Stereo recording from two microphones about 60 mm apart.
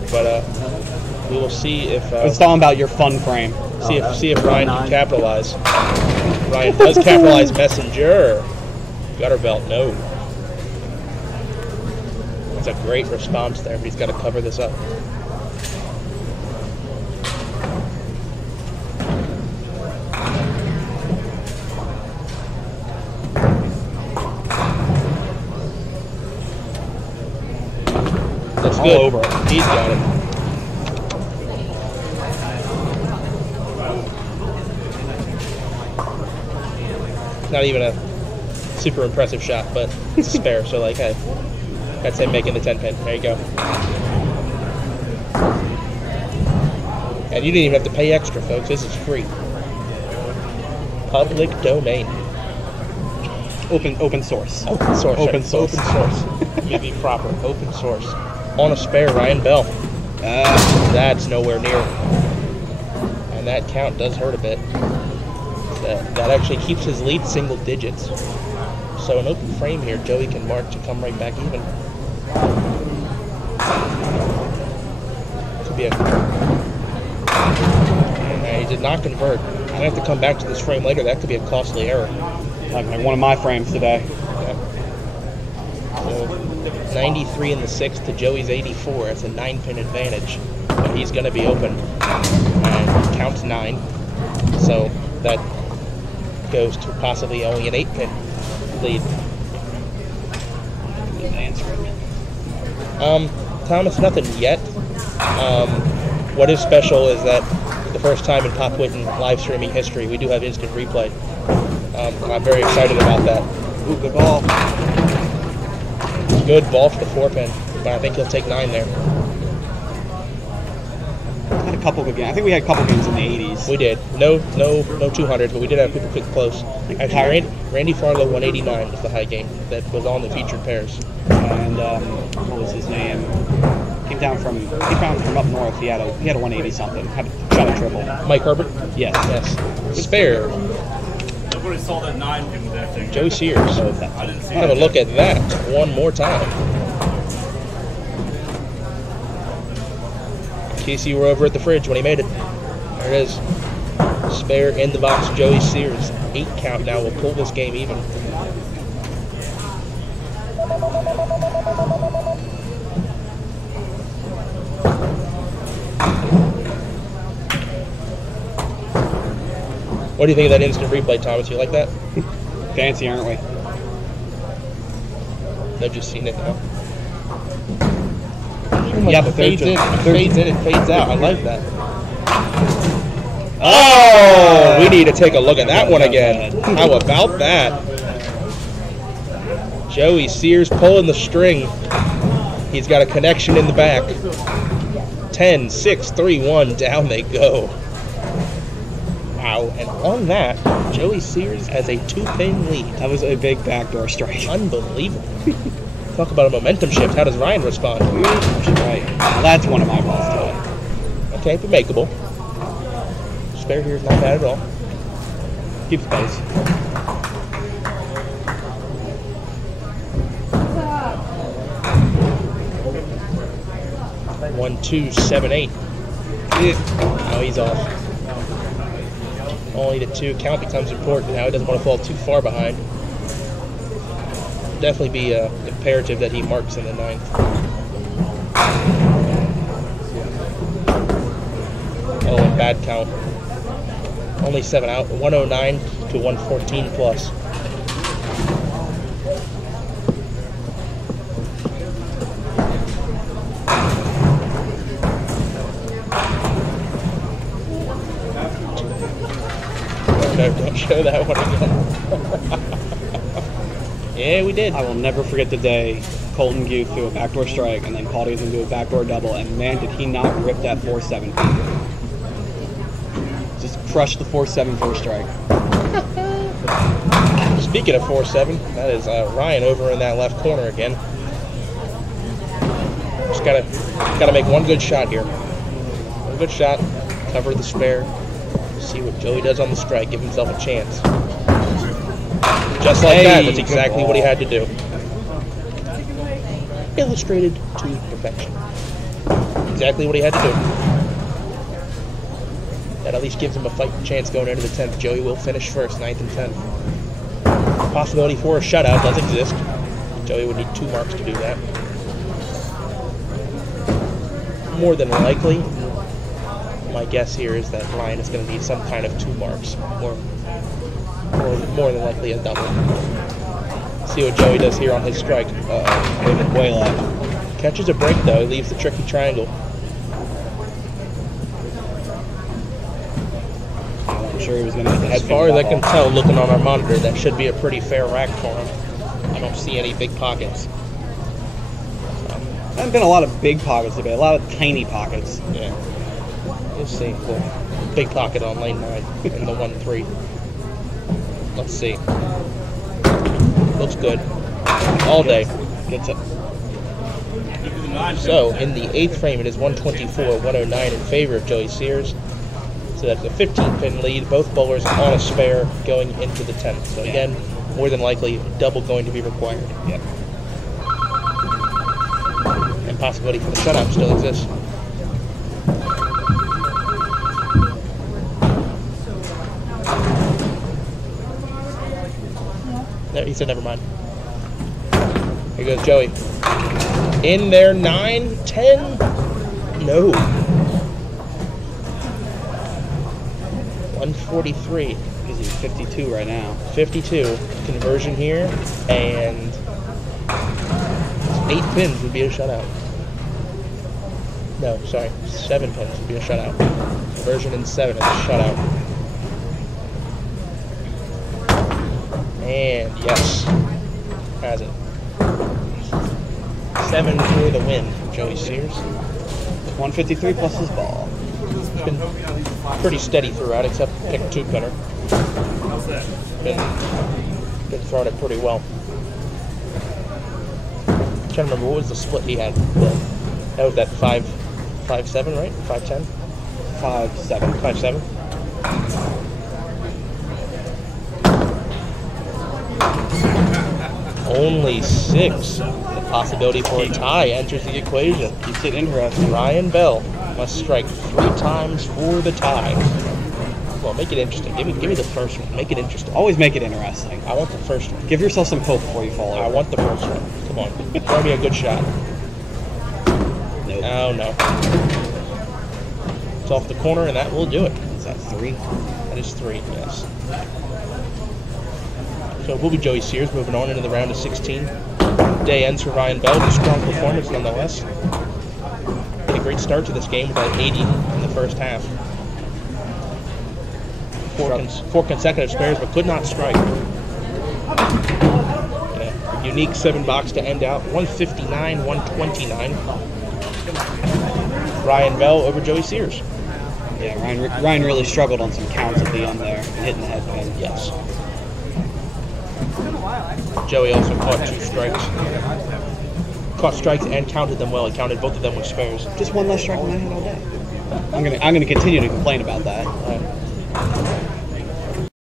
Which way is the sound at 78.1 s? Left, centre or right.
Centre.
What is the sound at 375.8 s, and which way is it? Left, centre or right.
Telephone bell ringing, centre.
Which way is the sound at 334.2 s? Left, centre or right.
Centre.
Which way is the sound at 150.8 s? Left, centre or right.
Centre.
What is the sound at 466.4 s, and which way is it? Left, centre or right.
Speech, centre.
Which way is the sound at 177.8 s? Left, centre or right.
Right.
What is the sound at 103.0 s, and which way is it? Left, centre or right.
Speech, centre.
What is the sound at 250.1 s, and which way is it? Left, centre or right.
Basketball bounce, centre.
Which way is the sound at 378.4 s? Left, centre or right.
Left.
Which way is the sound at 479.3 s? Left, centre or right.
Centre.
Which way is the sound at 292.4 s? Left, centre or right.
Centre.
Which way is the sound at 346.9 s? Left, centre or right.
Centre.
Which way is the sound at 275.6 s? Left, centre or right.
Centre.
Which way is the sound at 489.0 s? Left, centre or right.
Centre.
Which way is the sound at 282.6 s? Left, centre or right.
Centre.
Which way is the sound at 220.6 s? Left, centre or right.
Centre.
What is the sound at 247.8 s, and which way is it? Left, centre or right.
Bird, centre.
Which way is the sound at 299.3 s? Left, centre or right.
Centre.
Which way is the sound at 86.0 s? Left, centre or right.
Centre.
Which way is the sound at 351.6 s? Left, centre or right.
Centre.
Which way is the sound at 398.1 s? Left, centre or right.
Centre.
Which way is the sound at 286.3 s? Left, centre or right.
Centre.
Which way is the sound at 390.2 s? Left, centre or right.
Centre.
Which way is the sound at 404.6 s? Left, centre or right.
Centre.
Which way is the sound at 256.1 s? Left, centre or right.
Right.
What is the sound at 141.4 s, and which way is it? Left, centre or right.
Speech, centre.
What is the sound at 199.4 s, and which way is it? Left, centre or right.
Speech, centre.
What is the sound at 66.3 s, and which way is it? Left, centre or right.
Speech, centre.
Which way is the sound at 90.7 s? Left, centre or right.
Centre.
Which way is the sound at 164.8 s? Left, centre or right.
Left.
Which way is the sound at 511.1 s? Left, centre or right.
Centre.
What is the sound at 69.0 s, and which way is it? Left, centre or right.
Speech, centre.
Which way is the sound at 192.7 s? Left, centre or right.
Centre.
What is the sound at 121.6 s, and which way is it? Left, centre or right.
Speech, centre.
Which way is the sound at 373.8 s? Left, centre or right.
Centre.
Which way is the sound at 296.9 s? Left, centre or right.
Centre.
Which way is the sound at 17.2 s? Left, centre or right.
Centre.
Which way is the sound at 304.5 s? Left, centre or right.
Centre.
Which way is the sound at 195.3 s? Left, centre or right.
Centre.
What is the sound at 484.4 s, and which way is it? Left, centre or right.
Speech, centre.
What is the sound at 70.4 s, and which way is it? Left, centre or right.
Speech, centre.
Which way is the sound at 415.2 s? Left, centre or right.
Centre.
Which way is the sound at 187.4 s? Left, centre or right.
Centre.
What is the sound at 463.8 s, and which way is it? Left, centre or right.
Speech, centre.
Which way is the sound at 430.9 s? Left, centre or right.
Centre.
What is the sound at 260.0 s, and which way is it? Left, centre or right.
Speech, centre.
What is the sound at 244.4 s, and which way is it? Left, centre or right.
Speech, centre.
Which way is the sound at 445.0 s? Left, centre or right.
Centre.